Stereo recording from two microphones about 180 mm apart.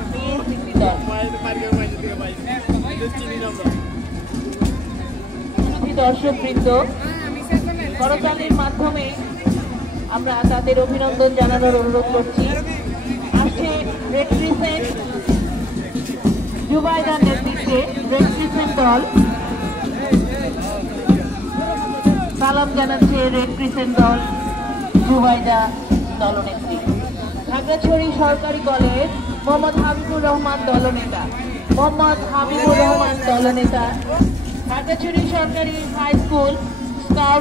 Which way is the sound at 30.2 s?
20° right (ahead or behind).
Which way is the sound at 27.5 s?
30° right (ahead or behind).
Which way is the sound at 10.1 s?
30° right (ahead or behind).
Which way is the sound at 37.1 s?
30° right (ahead or behind).